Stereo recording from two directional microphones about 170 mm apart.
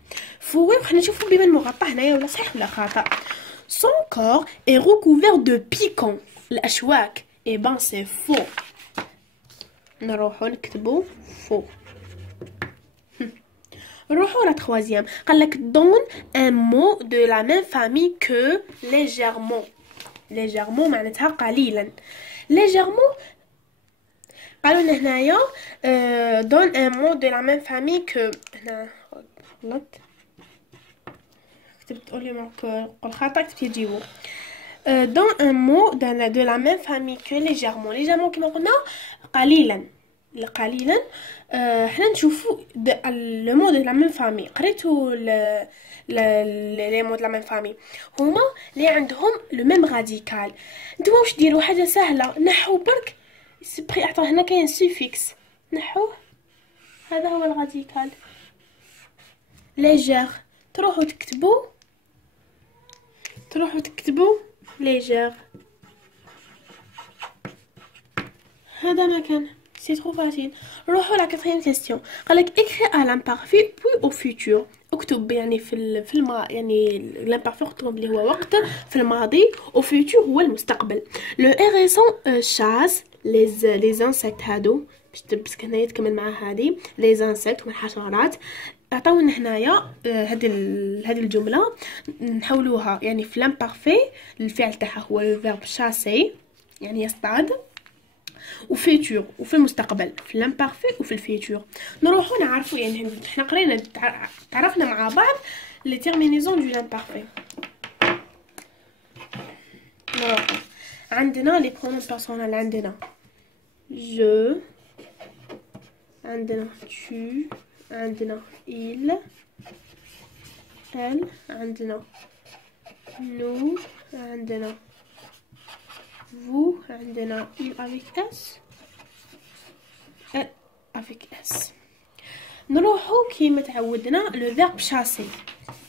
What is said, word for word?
فوي وحنا نشوفوا بما المغطى هنايا ولا صحيح ولا خطا. son corps est recouvert de piquants الاشواك. اي بان سي فو. نروحو نكتبو فو. نروحو لا troisième. قالك donne un mot de la même famille que légèrement. légèrement معناتها قليلا. légèrement قالوا لنا هنايا euh, donne un mot de la même famille que هنا غلط كتبت قولي نقول خطا كتبت يجيبو euh, donne un mot de la même famille que légèrement. légèrement كما قلنا قليلا قليلا. أه حنا نشوفو لو مو دو لا ميم فامي. قريتو لي مو دو لا ميم فامي هما اللي عندهم لو ميم راديكال. نتوما واش ديروا حاجه سهله نحو برك سبري عطا هنا كاين سوفيكس نحوه هذا هو الراديكال ليجير. تروحوا تكتبوا تروحوا تكتبوا ليجير. هذا مكان c'est trop facile. نروحو لا quatrième question. قالك écris à l'imparfait puis au futur. اكتب يعني في في الما يعني l'imparfait اكتب اللي هو وقت في الماضي au futur هو المستقبل. le hérisson chasse les les insectes هادو باش تبسك هنايا تكمل مع هذه les insectes هما الحشرات. عطاونا هنايا هذه هذه الجمله نحولوها يعني في l'imparfait الفعل تاعها هو le verbe chasser يعني يصطاد وفيتور وفي المستقبل في لامبارفي وفي الفيتور. نروحو نعرفو يعني حنا قرينا تعرفنا مع بعض لي تيرمينيزون دو لامبارفي. نروحو عندنا لي برونون بيرسونال. عندنا جو عندنا tu عندنا il elle عندنا nous عندنا vous عندنا il avec s elle avec s. نروحو كيما تعودنا لو فيرب شاسي.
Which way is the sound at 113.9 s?
70° left (ahead or behind).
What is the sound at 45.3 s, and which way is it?
Speech, 50° left (ahead or behind).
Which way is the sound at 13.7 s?
50° left (ahead or behind).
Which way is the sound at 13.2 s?
50° left (ahead or behind).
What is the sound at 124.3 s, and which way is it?
Speech, 70° left (ahead or behind).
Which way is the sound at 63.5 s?
50° left (ahead or behind).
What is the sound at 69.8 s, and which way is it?
A woman's voice, 50° left (ahead or behind).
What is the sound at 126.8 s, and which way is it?
Speech, 65° left (ahead or behind).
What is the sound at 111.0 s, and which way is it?
Speech, 55° left (ahead or behind).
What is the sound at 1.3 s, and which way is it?
A woman's voice, 55° left (ahead or behind).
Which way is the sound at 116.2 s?
70° left (ahead or behind).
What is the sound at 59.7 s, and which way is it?
Speech, 65° left (ahead or behind).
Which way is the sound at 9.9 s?
70° left (ahead or behind).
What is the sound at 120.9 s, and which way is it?
Speech, 65° left (ahead or behind).